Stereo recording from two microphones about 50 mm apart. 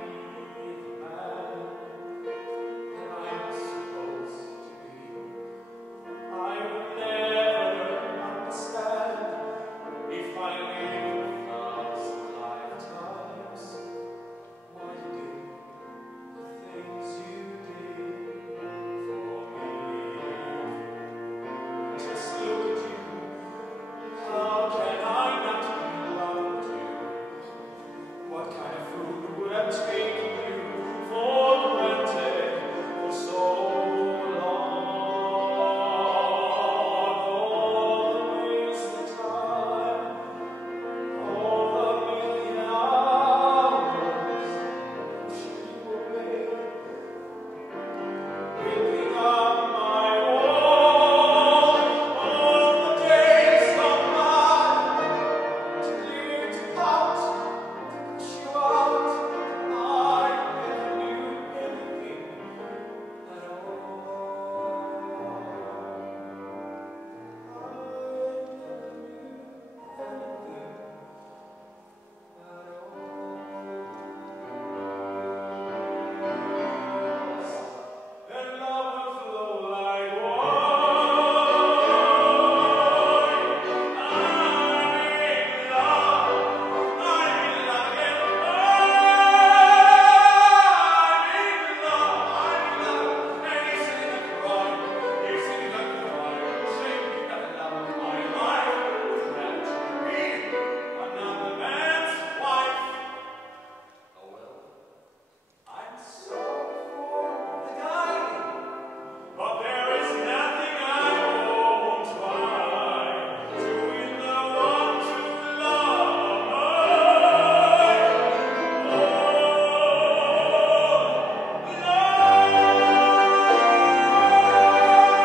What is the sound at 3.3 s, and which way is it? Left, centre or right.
Music, centre.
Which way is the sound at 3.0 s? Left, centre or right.
Centre.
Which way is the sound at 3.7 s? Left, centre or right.
Centre.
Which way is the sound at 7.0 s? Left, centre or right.
Centre.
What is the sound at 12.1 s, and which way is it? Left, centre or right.
Music, centre.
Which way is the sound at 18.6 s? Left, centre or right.
Centre.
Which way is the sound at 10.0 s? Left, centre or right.
Centre.